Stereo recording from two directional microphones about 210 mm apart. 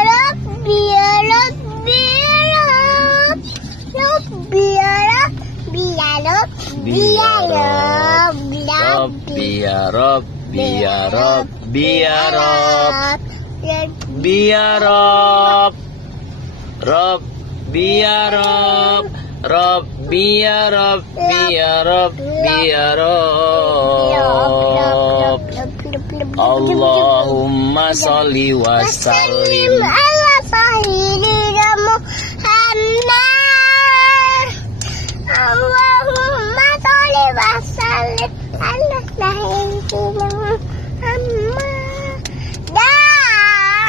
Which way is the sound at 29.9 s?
5° left (ahead or behind).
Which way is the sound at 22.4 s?
45° left (ahead or behind).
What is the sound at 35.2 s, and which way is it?
Child singing, 25° left (ahead or behind).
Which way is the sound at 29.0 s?
40° left (ahead or behind).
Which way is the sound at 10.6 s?
20° left (ahead or behind).